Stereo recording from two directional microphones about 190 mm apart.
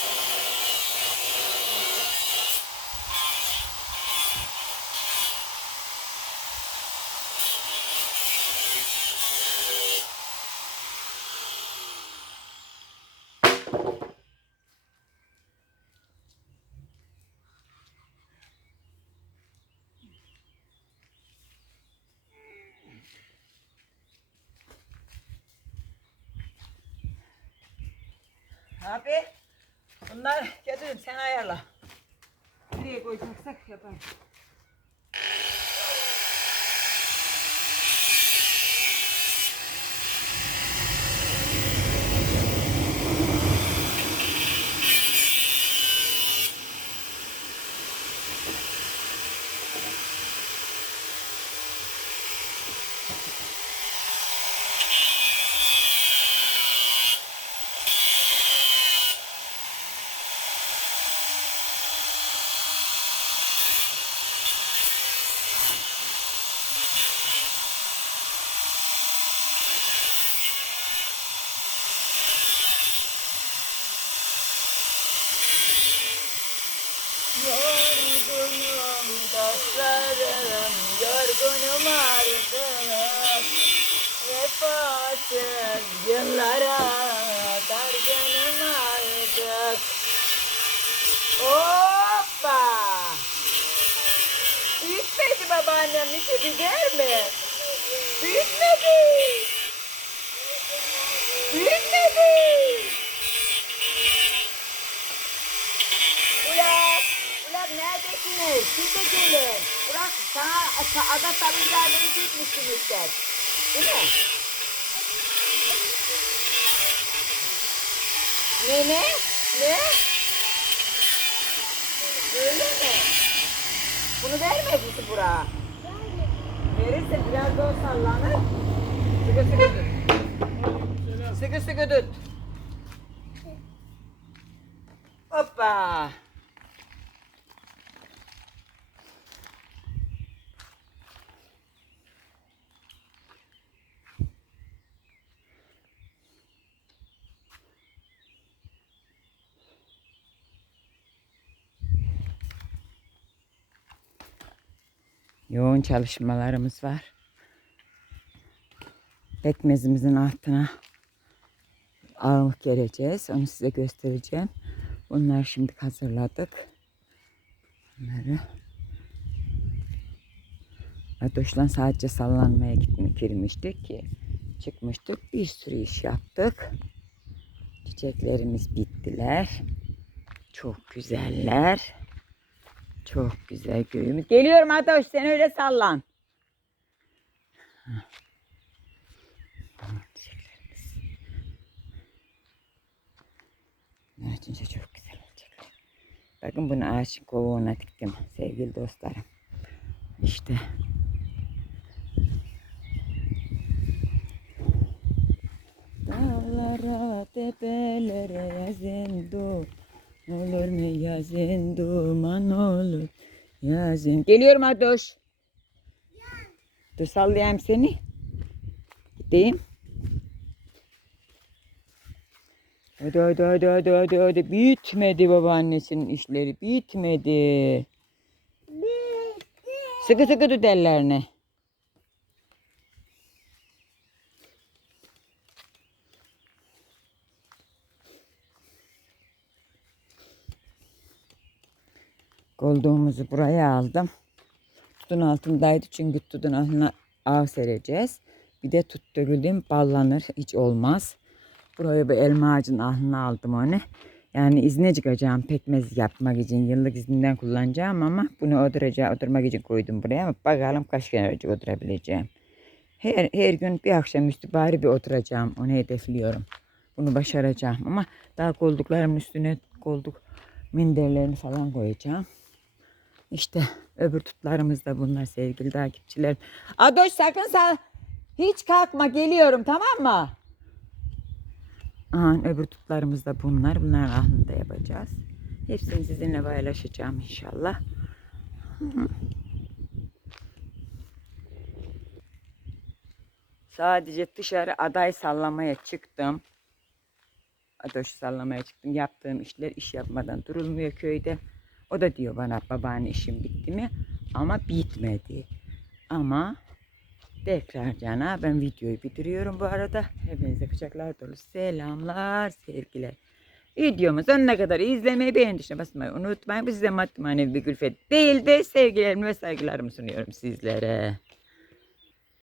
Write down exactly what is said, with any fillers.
Abi, bunlar getiririm, sen ayarla. Nereye koyacaksak yapalım. Yorgunum dostlarım, yorgunum ardınız, vefasız yıllara dargınım artık. Hoppa! Büyütmedi babaannem, işi gider mi? Büyütmedi! Büyütmedi! Neredesiniz? Siz de gelin. Bırak sana ada salıncağını ödeyecekmişsinizler. Değil mi? Ne ne? Ne? Öyle mi? Bunu vermez misin Burak'a? Verirse biraz da o sallanır. Sıkı sıkı tut. Sıkı sıkı tut. Hoppa. Yoğun çalışmalarımız var. Pekmezimizin altına ağırlık gereceğiz. Onu size göstereceğim. Bunları şimdi hazırladık. Bunları. Atoş'la sadece sallanmaya gitmek girmiştik ki çıkmıştık. Bir sürü iş yaptık. Çiçeklerimiz bittiler. Çok güzeller. Çok güzel köyümüz. Geliyorum Atoş, sen öyle sallan. Çiçeklerimiz. Bunlar için çok güzel olacaklar. Bakın bunu ağaçın kovuğuna diktim sevgili dostlarım. İşte. Dağlara, tepelere yazındım. Olur mu yazın duman olur. Yazın. Geliyorum Adoş. Dur sallayayım seni. Gideyim. Hadi hadi hadi hadi hadi hadi. Bitmedi babaannesinin işleri. Bitmedi. Bitti. Sıkı sıkı tut ellerini. Kolduğumuzu buraya aldım. Tutun altındaydı çünkü tutun altına ağ sereceğiz. Bir de tut döküldüğüm ballanır, hiç olmaz. Buraya bir elma ağacının altına aldım onu. Yani izne çıkacağım pekmez yapmak için. Yıllık izinden kullanacağım ama bunu oturacağım, oturmak için koydum buraya. Ama bakalım kaç kere oturabileceğim. Her, her gün bir akşamüstü bari bir oturacağım. Onu hedefliyorum. Bunu başaracağım ama daha kolduklarımın üstüne kolduk minderlerini falan koyacağım. İşte öbür tutlarımız da bunlar sevgili takipçiler. Adoş sakın sen hiç kalkma, geliyorum, tamam mı? Aha, öbür tutlarımız da bunlar. Bunların altında yapacağız. Hepsini sizinle paylaşacağım inşallah. Sadece dışarı aday sallamaya çıktım. Adoş'u sallamaya çıktım. Yaptığım işler iş yapmadan durulmuyor köyde. O da diyor bana babaanne işim bitti mi? Ama bitmedi. Ama tekrar cana ben videoyu bitiriyorum bu arada. Hepinize kucaklar dolu selamlar, sevgiler. Videomu sonuna kadar izlemeyi, beğen tuşuna basmayı unutmayın. Bu size maddi manevi bir külfet değil de sevgilerimi ve saygılarımı sunuyorum sizlere.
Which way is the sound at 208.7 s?
35° left (ahead or behind).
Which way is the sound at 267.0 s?
10° left (ahead or behind).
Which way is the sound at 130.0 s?
40° right (ahead or behind).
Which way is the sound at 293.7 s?
10° left (ahead or behind).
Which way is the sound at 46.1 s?
40° right (ahead or behind).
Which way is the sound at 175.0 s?
25° left (ahead or behind).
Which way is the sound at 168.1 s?
15° left (ahead or behind).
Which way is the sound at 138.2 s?
55° right (ahead or behind).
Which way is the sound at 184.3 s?
10° right (ahead or behind).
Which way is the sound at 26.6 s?
15° left (ahead or behind).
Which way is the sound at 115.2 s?
45° right (ahead or behind).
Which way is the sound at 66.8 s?
35° right (ahead or behind).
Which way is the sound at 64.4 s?
30° right (ahead or behind).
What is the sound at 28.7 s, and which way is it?
Speech, 10° left (ahead or behind).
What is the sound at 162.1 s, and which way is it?
Speech, 15° left (ahead or behind).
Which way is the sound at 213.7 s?
15° left (ahead or behind).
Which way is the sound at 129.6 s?
55° right (ahead or behind).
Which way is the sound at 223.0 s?
55° left (ahead or behind).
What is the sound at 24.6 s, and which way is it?
Walk, 50° right (ahead or behind).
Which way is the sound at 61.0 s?
35° right (ahead or behind).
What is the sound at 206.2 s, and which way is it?
Humming, 25° left (ahead or behind).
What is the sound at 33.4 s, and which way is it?
Speech, 5° right (ahead or behind).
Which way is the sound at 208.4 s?
35° left (ahead or behind).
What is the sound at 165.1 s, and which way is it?
Speech, 5° left (ahead or behind).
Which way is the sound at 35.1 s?
50° right (ahead or behind).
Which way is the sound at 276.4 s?
10° left (ahead or behind).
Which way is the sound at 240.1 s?
30° left (ahead or behind).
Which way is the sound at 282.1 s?
15° left (ahead or behind).